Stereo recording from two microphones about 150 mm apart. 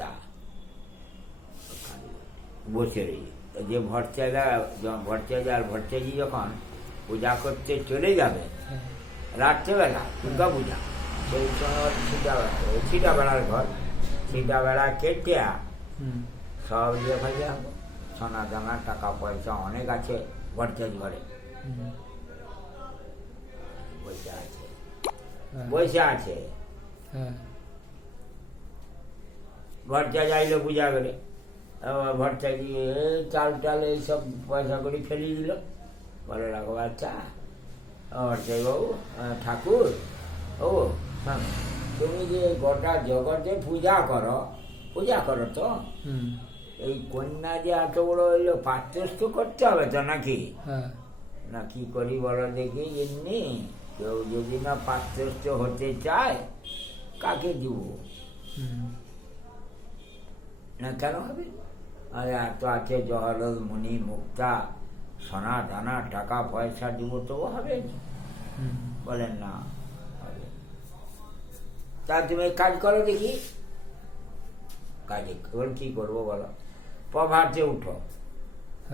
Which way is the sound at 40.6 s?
15° right (ahead or behind).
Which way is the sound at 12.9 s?
15° right (ahead or behind).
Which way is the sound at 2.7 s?
15° right (ahead or behind).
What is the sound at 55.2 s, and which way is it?
A man's voice, 15° right (ahead or behind).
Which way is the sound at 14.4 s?
20° right (ahead or behind).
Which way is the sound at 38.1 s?
20° right (ahead or behind).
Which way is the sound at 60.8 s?
15° right (ahead or behind).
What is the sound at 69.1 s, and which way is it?
A man's voice, 15° right (ahead or behind).